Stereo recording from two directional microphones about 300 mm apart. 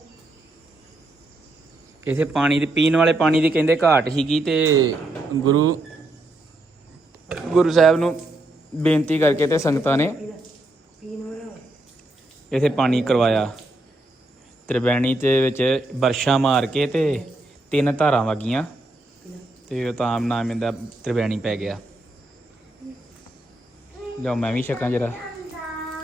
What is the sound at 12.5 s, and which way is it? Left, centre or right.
A man's voice, centre.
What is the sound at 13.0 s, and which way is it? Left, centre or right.
A man's voice, centre.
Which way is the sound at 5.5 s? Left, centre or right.
Right.